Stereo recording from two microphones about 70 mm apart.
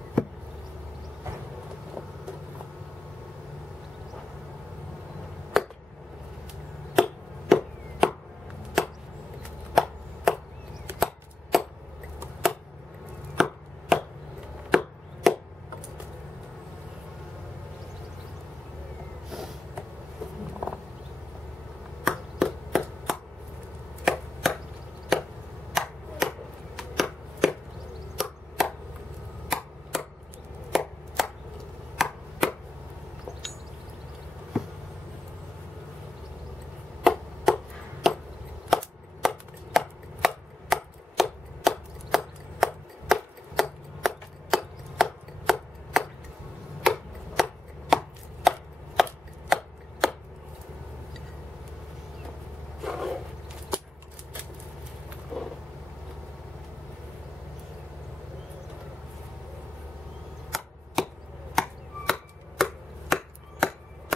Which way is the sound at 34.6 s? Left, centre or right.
Centre.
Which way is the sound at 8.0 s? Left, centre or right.
Centre.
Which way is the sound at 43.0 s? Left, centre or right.
Centre.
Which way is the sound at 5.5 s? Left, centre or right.
Centre.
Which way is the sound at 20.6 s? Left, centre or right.
Centre.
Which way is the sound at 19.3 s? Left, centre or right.
Centre.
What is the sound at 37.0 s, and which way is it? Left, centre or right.
Chopping, centre.